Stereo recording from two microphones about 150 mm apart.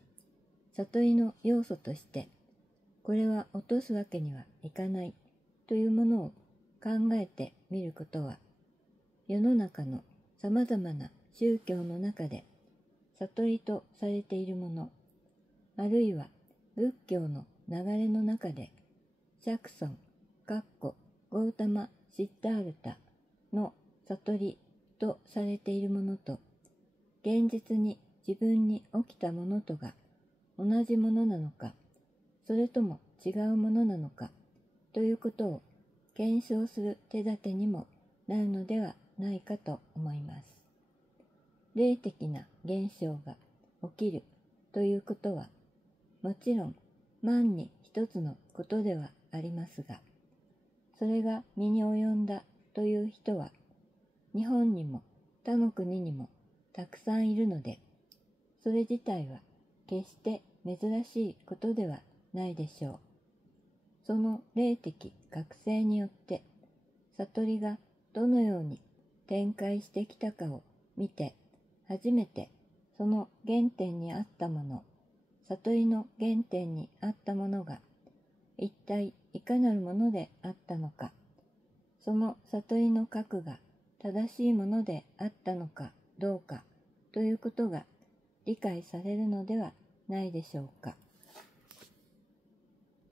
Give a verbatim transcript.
悟りの要素として、これは落とすわけにはいかないというものを考えてみることは、世の中のさまざまな宗教の中で悟りとされているもの、あるいは仏教の流れの中で、釈尊、かっこゴータマ・シッダールタの悟りとされているものと、現実に自分に起きたものとが同じものなのか、それとも違うものなのかということを検証する手立てにもなるのではないかと思います。霊的な現象が起きるということは、もちろん万に一つのことではありますが、それが身に及んだという人は、日本にも他の国にもたくさんいるので、それ自体は決して珍しいことではないでしょう。その霊的覚醒によって、悟りがどのように展開してきたかを見て、初めてその原点にあったもの、悟りの原点にあったものが、一体いかなるものであったのか、その悟りの核が正しいものであったのかどうかということが理解されるのではないでしょうか。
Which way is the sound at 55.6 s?
5° left (ahead or behind).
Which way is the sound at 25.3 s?
10° left (ahead or behind).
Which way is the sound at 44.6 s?
5° left (ahead or behind).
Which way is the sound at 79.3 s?
Centre (ahead or behind).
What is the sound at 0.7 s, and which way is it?
A woman's voice, 5° left (ahead or behind).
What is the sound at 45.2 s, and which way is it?
Speech, 10° left (ahead or behind).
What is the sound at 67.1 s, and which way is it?
A woman's voice, 5° left (ahead or behind).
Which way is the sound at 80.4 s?
25° left (ahead or behind).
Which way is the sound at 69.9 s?
5° left (ahead or behind).